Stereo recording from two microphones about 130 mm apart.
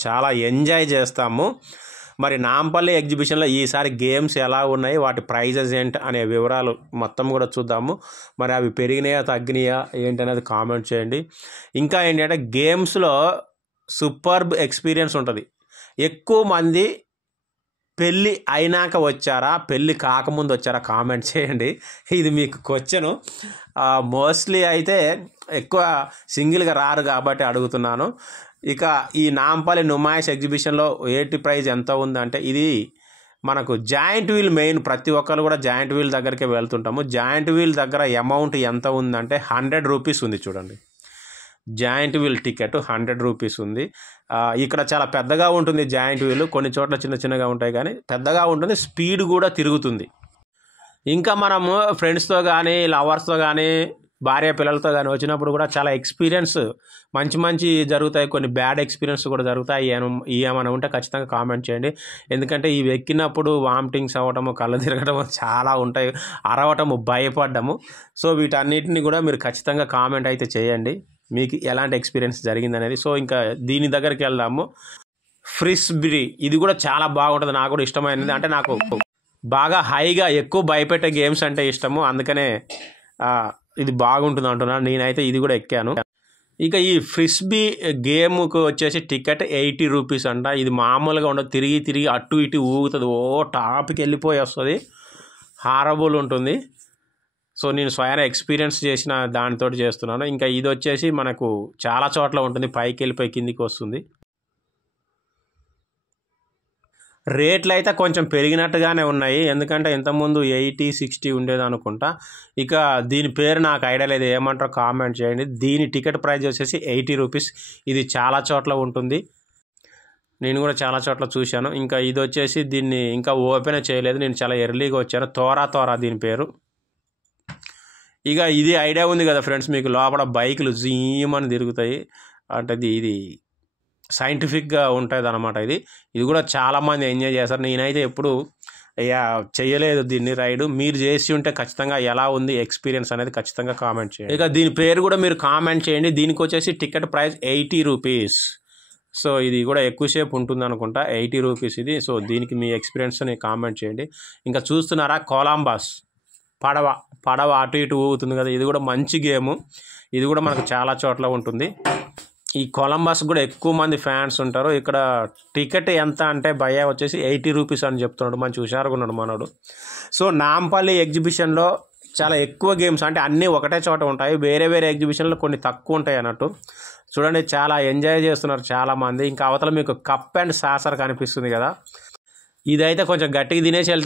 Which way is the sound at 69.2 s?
20° right (ahead or behind).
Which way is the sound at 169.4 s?
20° right (ahead or behind).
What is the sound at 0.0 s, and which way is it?
A man's voice, 25° right (ahead or behind).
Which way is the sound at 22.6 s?
35° right (ahead or behind).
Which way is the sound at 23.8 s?
25° right (ahead or behind).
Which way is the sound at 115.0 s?
15° right (ahead or behind).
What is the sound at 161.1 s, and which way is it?
Speech, 15° right (ahead or behind).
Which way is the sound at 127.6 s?
15° right (ahead or behind).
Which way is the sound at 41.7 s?
10° right (ahead or behind).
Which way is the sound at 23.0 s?
40° right (ahead or behind).